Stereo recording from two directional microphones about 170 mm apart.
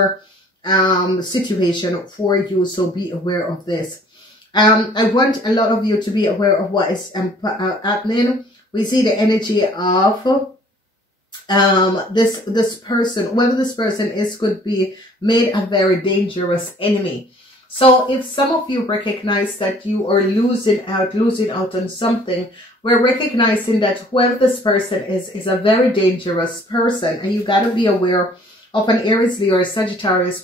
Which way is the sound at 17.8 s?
35° left (ahead or behind).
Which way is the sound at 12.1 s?
25° left (ahead or behind).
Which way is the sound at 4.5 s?
25° left (ahead or behind).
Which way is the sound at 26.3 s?
25° left (ahead or behind).